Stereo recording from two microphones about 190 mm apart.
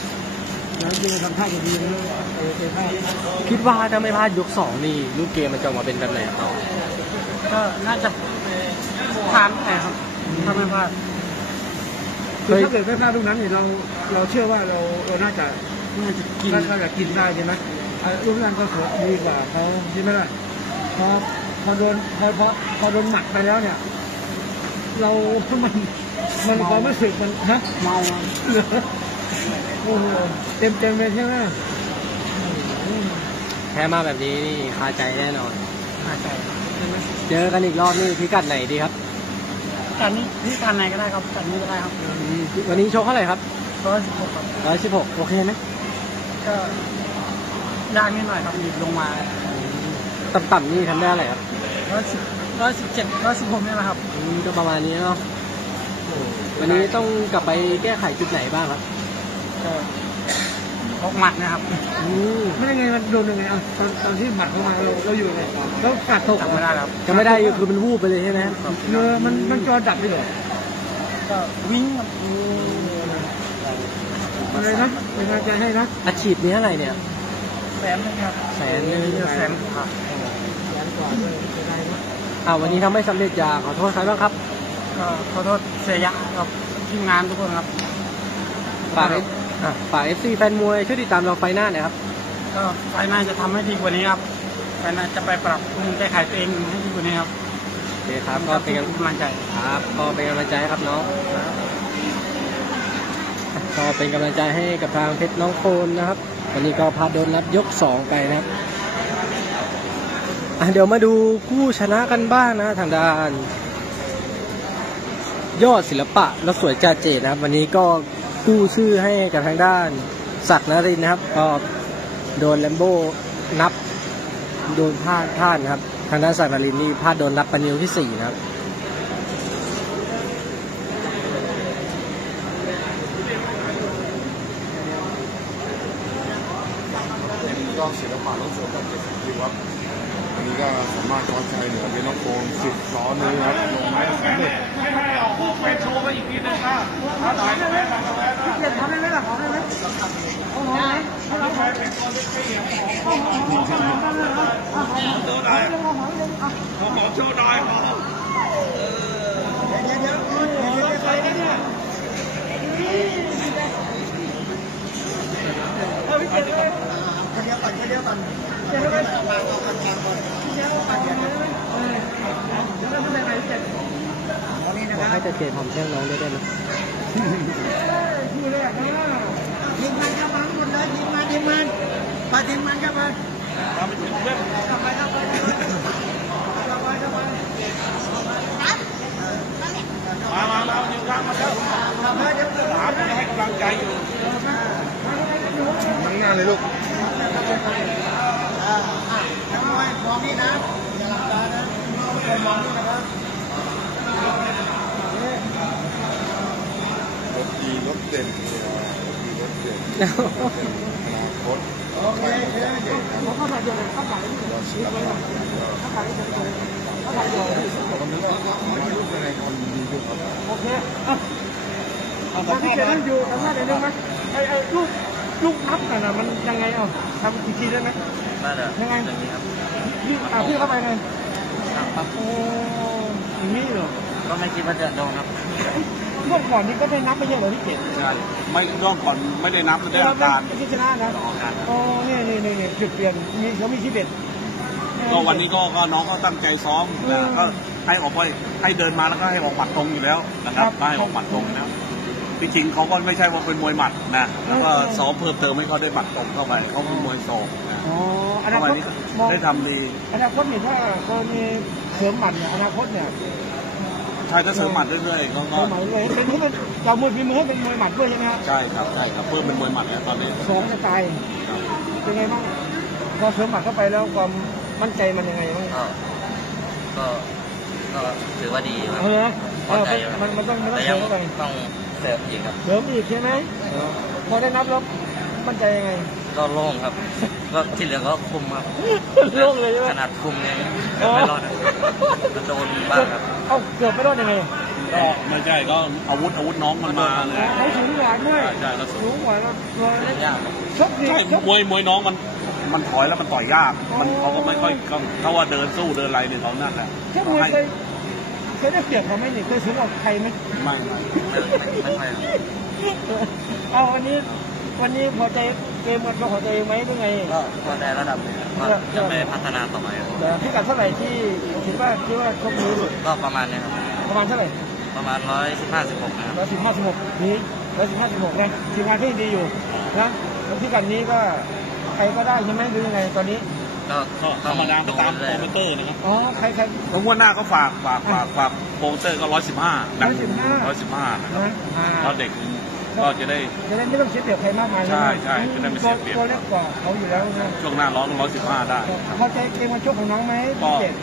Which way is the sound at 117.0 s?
15° left (ahead or behind).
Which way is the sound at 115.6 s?
Centre (ahead or behind).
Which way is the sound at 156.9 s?
65° right (ahead or behind).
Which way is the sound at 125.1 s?
10° left (ahead or behind).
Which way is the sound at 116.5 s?
10° left (ahead or behind).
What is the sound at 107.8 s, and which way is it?
Speech, 65° right (ahead or behind).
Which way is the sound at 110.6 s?
10° right (ahead or behind).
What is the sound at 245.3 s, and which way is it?
Speech, 20° left (ahead or behind).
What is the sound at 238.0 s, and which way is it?
Speech, 20° left (ahead or behind).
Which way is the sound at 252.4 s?
15° left (ahead or behind).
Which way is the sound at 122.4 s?
15° left (ahead or behind).